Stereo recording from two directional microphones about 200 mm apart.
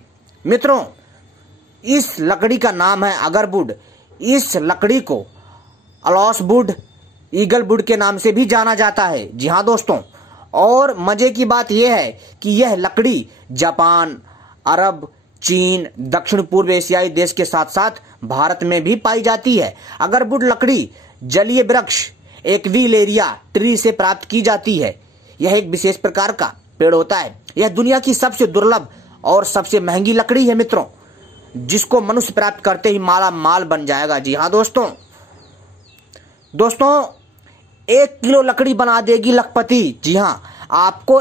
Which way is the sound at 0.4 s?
15° right (ahead or behind).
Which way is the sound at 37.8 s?
15° right (ahead or behind).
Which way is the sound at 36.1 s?
10° right (ahead or behind).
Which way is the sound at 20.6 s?
15° right (ahead or behind).